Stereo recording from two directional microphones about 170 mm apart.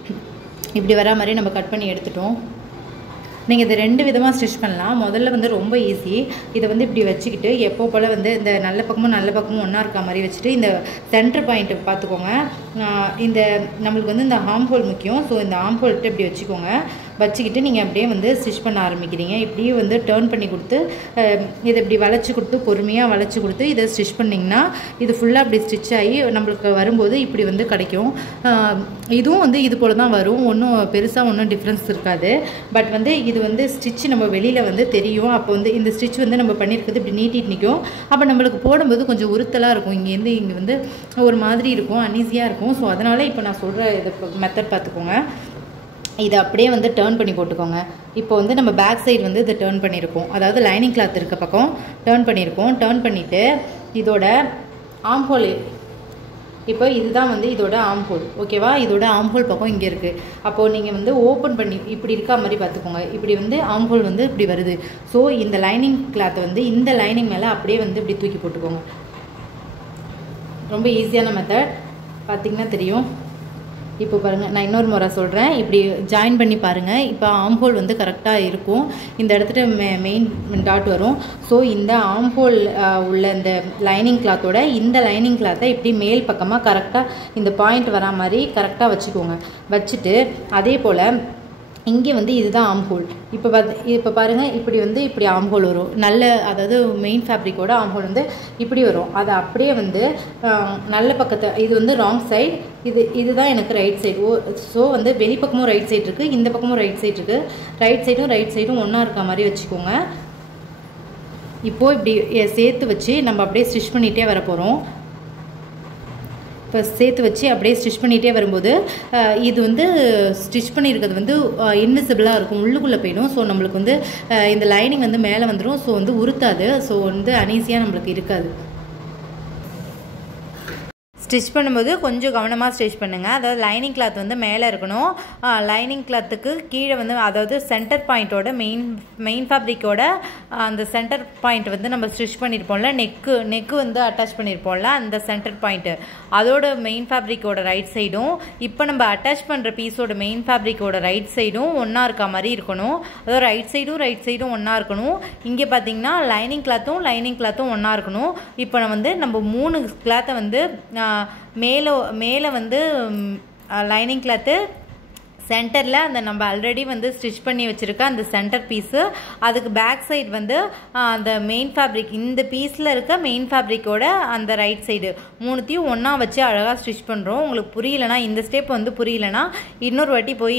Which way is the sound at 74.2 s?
30° right (ahead or behind).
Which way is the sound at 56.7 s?
30° right (ahead or behind).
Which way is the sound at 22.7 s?
50° right (ahead or behind).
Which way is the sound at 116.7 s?
45° right (ahead or behind).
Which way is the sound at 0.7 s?
40° right (ahead or behind).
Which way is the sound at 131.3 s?
15° left (ahead or behind).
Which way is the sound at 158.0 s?
5° left (ahead or behind).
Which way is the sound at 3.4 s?
45° right (ahead or behind).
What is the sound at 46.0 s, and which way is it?
A woman's voice, 40° right (ahead or behind).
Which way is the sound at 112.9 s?
40° right (ahead or behind).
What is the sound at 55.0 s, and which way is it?
A woman's voice, 30° right (ahead or behind).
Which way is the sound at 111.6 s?
40° right (ahead or behind).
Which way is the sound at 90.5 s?
35° right (ahead or behind).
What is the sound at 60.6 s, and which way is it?
A woman's voice, 30° right (ahead or behind).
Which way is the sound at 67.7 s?
35° right (ahead or behind).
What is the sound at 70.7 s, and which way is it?
A woman's voice, 35° right (ahead or behind).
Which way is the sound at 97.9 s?
20° right (ahead or behind).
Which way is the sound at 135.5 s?
15° left (ahead or behind).